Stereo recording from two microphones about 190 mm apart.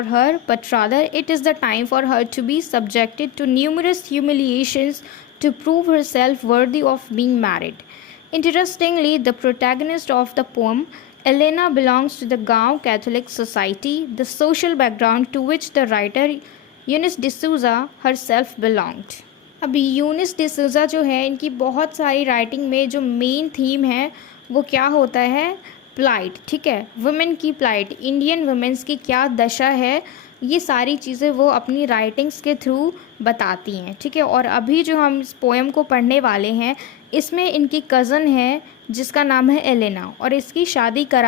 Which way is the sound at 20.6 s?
45° left (ahead or behind).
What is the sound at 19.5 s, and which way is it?
A woman's voice, 35° left (ahead or behind).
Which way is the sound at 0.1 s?
50° left (ahead or behind).